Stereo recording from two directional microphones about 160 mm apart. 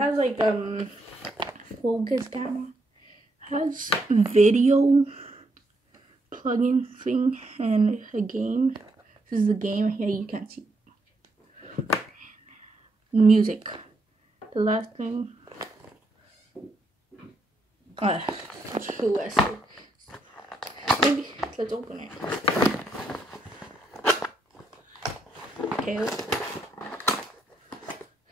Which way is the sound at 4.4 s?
50° right (ahead or behind).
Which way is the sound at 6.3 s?
55° right (ahead or behind).